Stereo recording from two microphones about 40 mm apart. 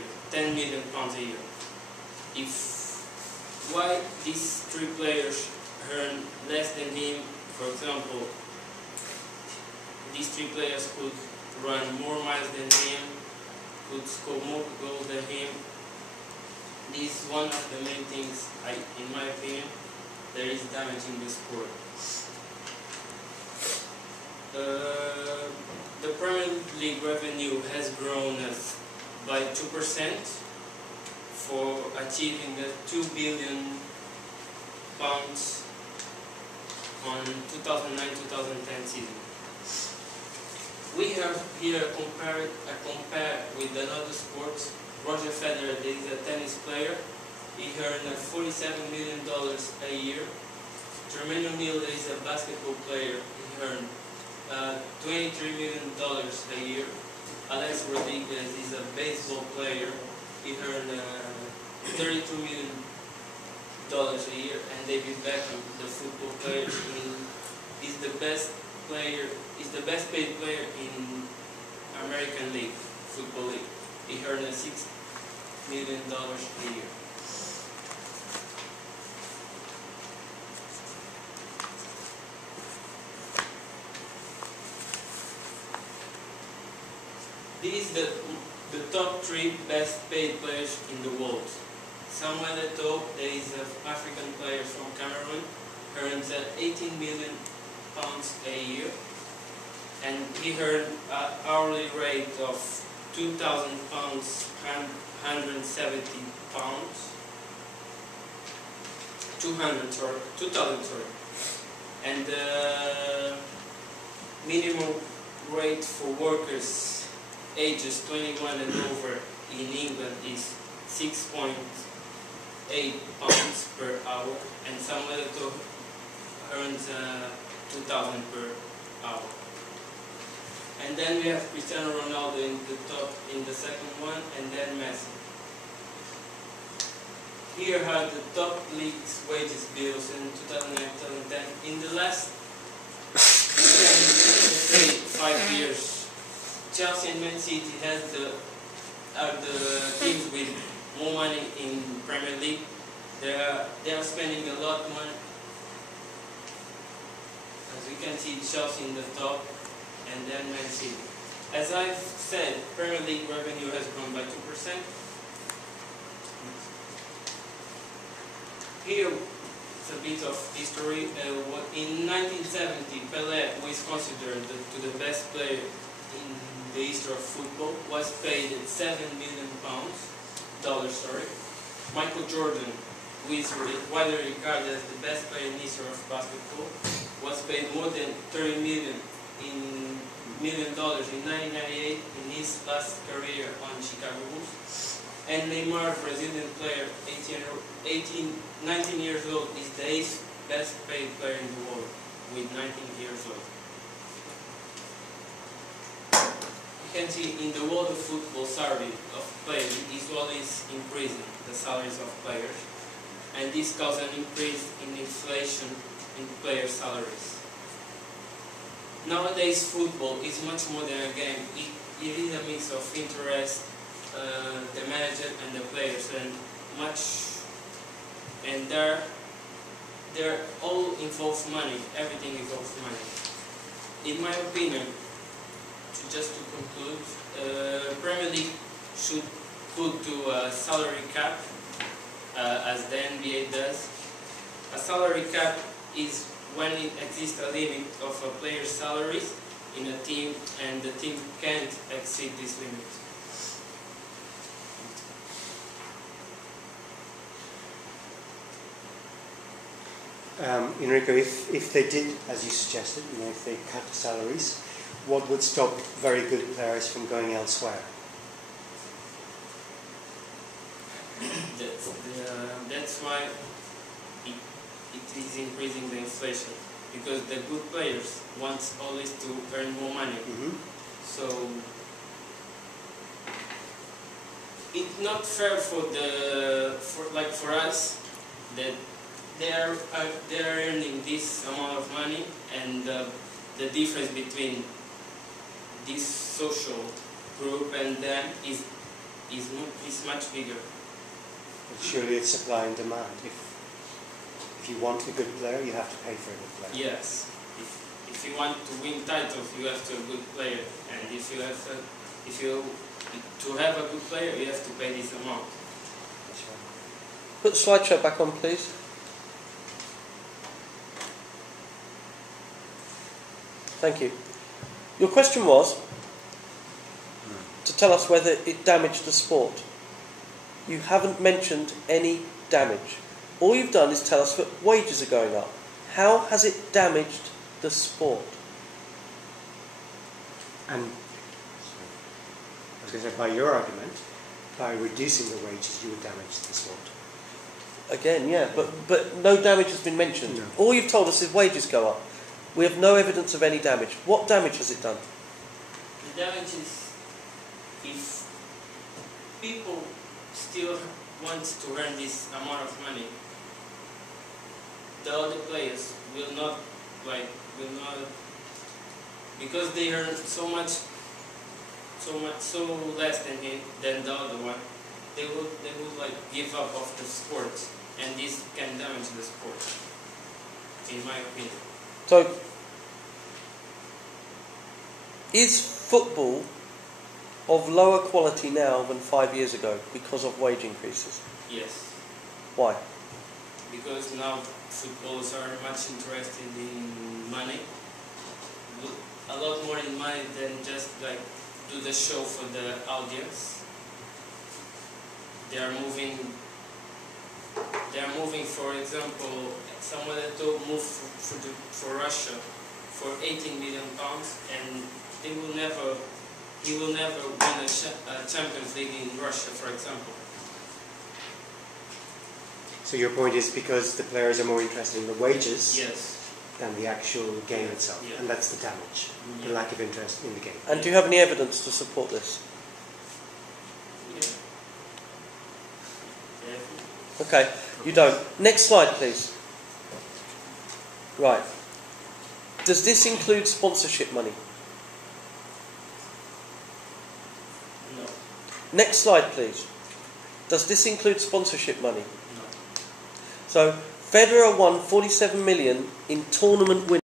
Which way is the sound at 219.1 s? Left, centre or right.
Centre.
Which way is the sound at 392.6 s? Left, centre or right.
Left.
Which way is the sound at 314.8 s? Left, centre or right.
Centre.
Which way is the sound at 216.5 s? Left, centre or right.
Centre.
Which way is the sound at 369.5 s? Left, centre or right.
Centre.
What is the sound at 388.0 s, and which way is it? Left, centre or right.
Speech, left.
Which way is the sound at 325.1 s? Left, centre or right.
Left.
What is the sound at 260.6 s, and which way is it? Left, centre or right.
Speech, right.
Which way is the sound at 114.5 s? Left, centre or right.
Centre.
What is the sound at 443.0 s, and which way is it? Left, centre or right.
Speech, left.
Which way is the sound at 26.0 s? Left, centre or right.
Centre.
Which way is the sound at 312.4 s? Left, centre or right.
Centre.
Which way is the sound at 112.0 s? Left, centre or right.
Centre.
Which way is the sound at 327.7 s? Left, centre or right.
Left.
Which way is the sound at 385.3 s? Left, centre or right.
Left.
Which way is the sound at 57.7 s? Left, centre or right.
Centre.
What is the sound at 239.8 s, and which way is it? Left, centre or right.
Speech, centre.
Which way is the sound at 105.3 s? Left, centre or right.
Centre.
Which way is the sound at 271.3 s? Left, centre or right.
Centre.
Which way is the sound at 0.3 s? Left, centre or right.
Centre.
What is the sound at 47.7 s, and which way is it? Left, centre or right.
Speech, centre.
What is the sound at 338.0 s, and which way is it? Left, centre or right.
Speech, left.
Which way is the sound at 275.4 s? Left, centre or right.
Centre.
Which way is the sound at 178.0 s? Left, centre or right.
Centre.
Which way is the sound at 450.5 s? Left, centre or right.
Left.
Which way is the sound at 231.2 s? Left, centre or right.
Centre.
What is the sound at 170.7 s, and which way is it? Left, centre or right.
Speech, centre.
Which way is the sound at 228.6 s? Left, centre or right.
Centre.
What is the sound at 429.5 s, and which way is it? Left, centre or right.
Speech, right.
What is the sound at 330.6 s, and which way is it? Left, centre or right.
A man's voice, left.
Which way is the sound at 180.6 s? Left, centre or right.
Centre.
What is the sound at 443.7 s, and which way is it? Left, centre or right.
Speech, left.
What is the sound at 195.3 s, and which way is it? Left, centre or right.
Speech, centre.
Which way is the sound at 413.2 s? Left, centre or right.
Centre.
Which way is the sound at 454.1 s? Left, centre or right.
Left.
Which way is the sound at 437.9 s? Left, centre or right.
Left.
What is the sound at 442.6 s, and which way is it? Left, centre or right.
Speech, left.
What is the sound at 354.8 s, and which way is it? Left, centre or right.
Speech, left.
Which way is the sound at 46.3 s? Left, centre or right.
Centre.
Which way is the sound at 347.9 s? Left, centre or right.
Left.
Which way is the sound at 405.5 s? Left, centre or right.
Centre.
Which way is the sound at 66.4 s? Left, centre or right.
Centre.